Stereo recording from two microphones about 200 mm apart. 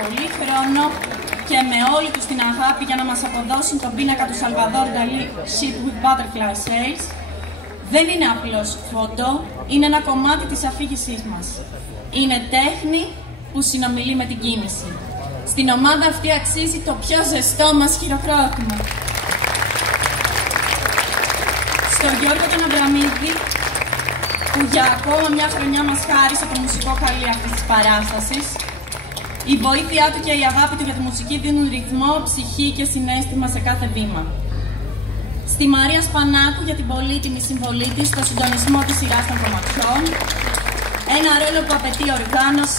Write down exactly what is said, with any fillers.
Πολύ χρόνο και με όλη τους την αγάπη για να μας αποδώσουν τον πίνακα του Salvador Dalí Ship with Butterfly Sails. Δεν είναι απλώς φόντο, είναι ένα κομμάτι της αφήγησής μας. Είναι τέχνη που συνομιλεί με την κίνηση. Στην ομάδα αυτή αξίζει το πιο ζεστό μας χειροκρότημα. Στον Γιώργο τον Αβραμίδη, που για ακόμα μια χρονιά μας χάρισε το μουσικό χαλί αυτής της παράστασης. Η βοήθειά του και η αγάπη του για τη μουσική δίνουν ρυθμό, ψυχή και συναίσθημα σε κάθε βήμα. Στη Μαρία Σπανάκου για την πολύτιμη συμβολή της στο συντονισμό της σειράς των κομματιών. Ένα ρόλο που απαιτεί οργάνωση,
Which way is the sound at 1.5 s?
30° right (ahead or behind).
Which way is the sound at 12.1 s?
30° right (ahead or behind).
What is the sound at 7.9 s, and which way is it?
A woman's voice, 30° right (ahead or behind).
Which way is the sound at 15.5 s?
30° right (ahead or behind).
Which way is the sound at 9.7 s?
30° right (ahead or behind).